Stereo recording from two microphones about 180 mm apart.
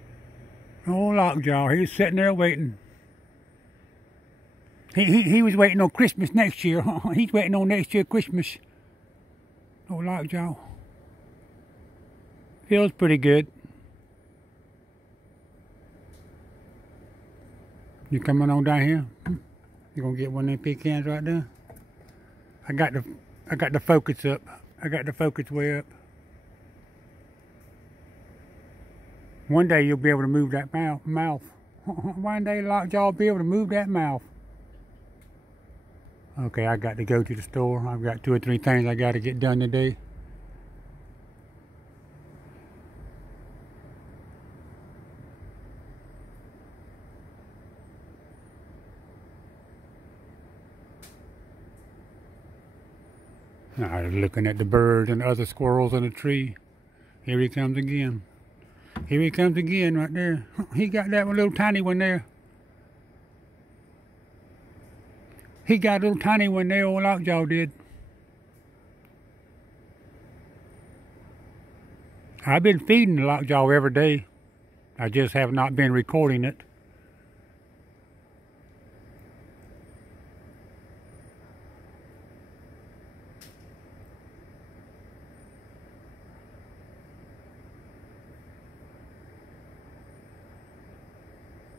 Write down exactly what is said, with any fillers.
Oh, Lockjaw, he's sitting there waiting. He, he, he was waiting on Christmas next year. He's waiting on next year Christmas. Oh, Lockjaw. Feels pretty good. You coming on down here? You gonna get one of them pecans right there? I got the I got the focus up. I got the focus way up. One day you'll be able to move that mouth. One day Lockjaw will be able to move that mouth. Okay, I got to go to the store. I've got two or three things I got to get done today. I was looking at the birds and the other squirrels in the tree. Here he comes again. Here he comes again right there. He got that one little tiny one there. He got a little tiny one there, old Lockjaw did. I've been feeding the Lockjaw every day. I just have not been recording it.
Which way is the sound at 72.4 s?
10° right (ahead or behind).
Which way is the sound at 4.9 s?
15° right (ahead or behind).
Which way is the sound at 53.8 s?
5° left (ahead or behind).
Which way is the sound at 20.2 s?
15° right (ahead or behind).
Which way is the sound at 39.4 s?
20° right (ahead or behind).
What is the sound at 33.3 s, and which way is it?
A man's voice, 5° right (ahead or behind).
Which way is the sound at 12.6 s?
Centre (ahead or behind).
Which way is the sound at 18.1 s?
5° right (ahead or behind).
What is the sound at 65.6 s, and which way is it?
Speech, 5° right (ahead or behind).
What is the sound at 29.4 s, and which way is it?
A man's voice, 10° right (ahead or behind).